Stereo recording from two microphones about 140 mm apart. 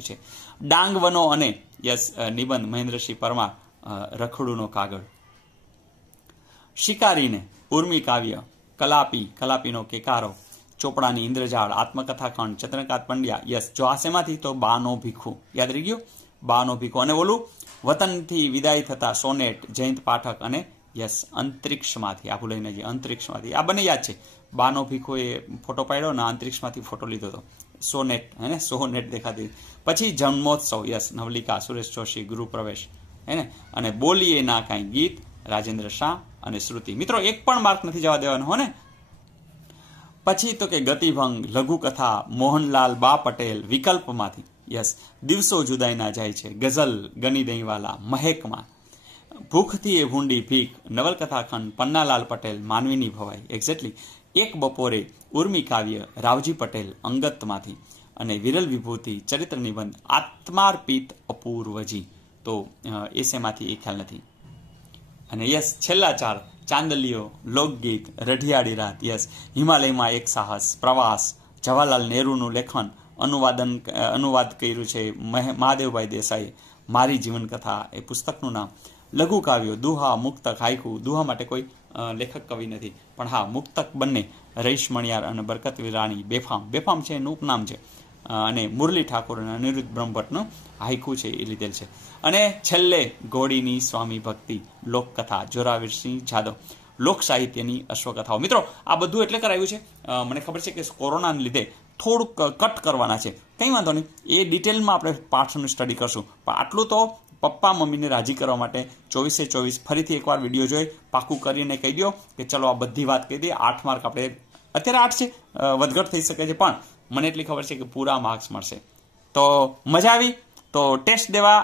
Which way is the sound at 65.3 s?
10° left (ahead or behind).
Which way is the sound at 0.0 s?
15° left (ahead or behind).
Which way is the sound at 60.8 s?
15° left (ahead or behind).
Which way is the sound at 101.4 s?
15° left (ahead or behind).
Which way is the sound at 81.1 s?
15° left (ahead or behind).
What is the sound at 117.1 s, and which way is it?
Speech, 10° left (ahead or behind).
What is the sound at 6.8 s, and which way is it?
A man's voice, 20° left (ahead or behind).